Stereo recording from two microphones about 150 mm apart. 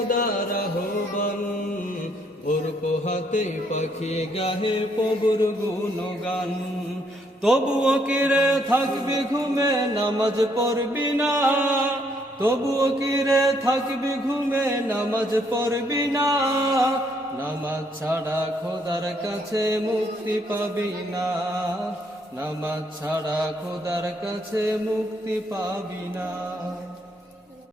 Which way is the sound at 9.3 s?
25° right (ahead or behind).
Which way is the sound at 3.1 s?
55° left (ahead or behind).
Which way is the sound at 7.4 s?
5° right (ahead or behind).